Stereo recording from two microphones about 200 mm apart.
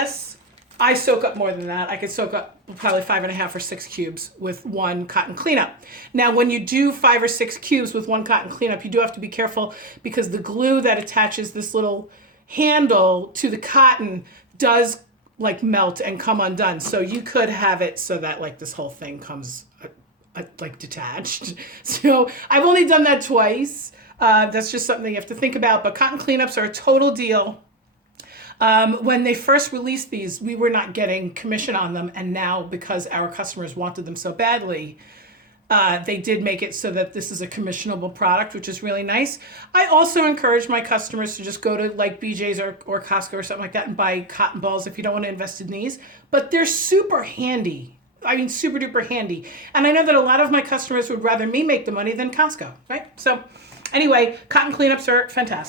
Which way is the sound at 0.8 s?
50° right (ahead or behind).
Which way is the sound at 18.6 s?
45° right (ahead or behind).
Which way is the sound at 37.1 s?
40° right (ahead or behind).